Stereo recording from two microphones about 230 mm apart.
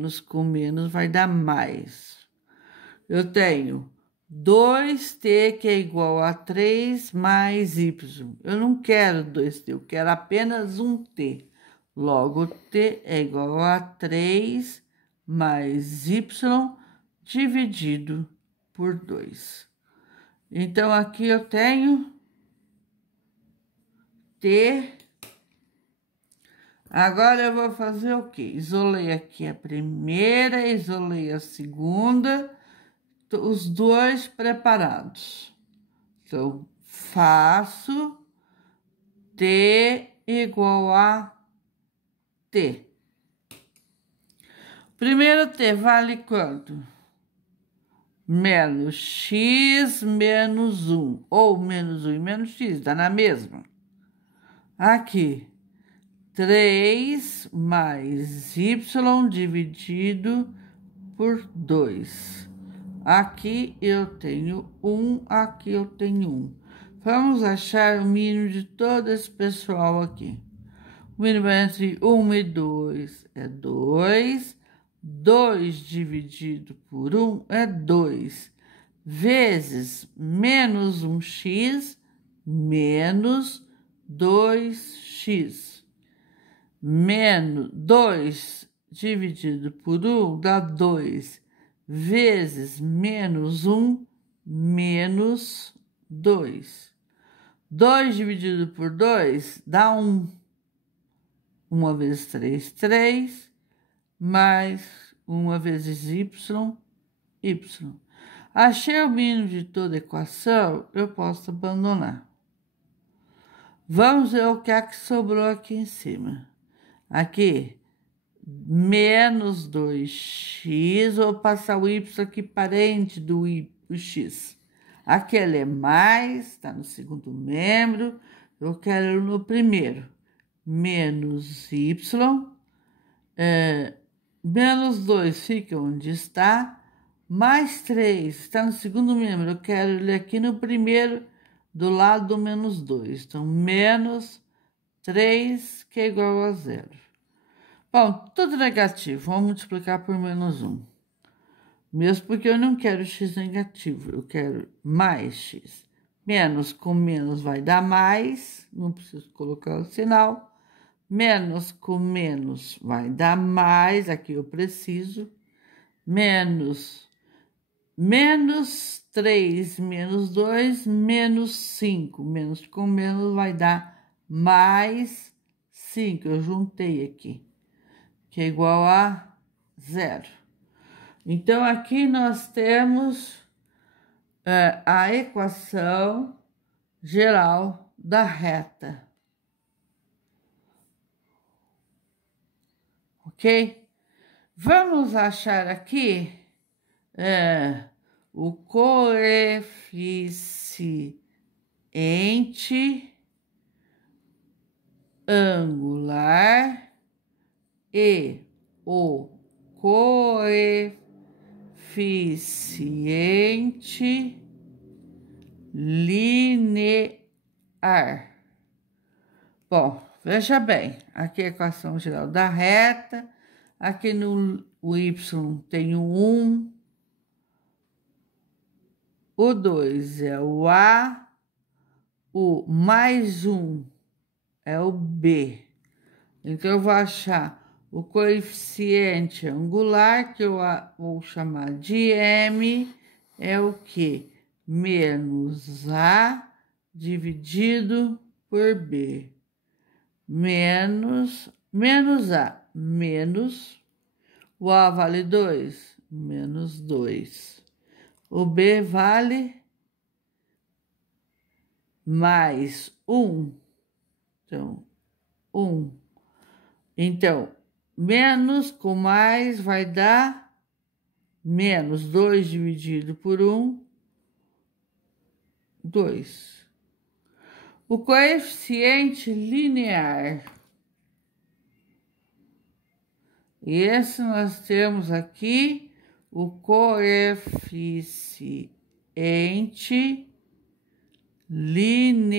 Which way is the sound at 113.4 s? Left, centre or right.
Right.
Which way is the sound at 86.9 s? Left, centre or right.
Right.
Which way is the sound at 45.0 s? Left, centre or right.
Right.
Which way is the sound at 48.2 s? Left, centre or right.
Right.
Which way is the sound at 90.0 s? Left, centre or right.
Right.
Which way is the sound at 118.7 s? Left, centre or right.
Right.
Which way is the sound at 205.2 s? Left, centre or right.
Right.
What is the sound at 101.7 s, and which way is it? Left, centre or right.
Speech, right.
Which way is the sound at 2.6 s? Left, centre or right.
Right.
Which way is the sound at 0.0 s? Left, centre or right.
Right.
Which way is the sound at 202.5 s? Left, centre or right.
Right.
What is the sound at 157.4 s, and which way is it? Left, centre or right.
Speech, right.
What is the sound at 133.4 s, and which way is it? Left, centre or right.
Speech, right.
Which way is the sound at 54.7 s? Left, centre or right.
Right.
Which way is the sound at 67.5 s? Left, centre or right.
Right.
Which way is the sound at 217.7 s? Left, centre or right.
Right.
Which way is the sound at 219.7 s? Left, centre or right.
Right.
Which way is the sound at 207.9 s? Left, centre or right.
Right.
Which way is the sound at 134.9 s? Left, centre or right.
Right.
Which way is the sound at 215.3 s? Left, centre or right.
Right.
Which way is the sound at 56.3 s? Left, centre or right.
Right.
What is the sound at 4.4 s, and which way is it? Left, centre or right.
Speech, right.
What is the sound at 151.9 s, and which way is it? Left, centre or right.
A woman's voice, right.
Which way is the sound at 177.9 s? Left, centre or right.
Right.